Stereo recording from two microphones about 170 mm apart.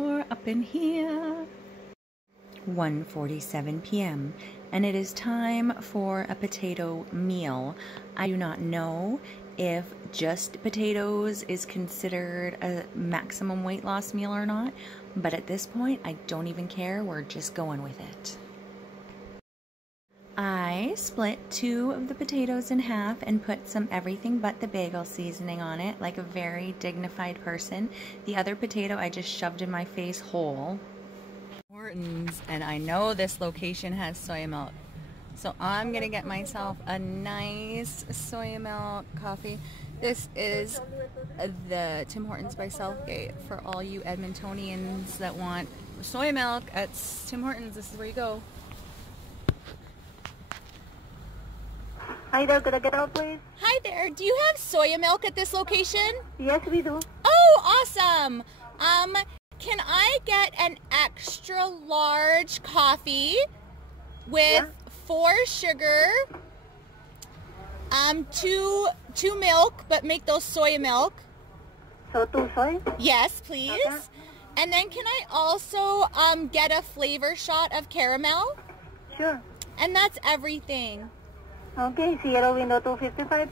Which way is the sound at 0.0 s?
Centre (ahead or behind).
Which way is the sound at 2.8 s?
5° left (ahead or behind).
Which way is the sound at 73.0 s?
25° right (ahead or behind).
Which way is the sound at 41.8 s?
15° right (ahead or behind).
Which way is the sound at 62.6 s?
35° right (ahead or behind).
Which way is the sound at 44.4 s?
Centre (ahead or behind).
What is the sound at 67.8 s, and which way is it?
A woman's voice, 30° right (ahead or behind).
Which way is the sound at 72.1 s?
25° left (ahead or behind).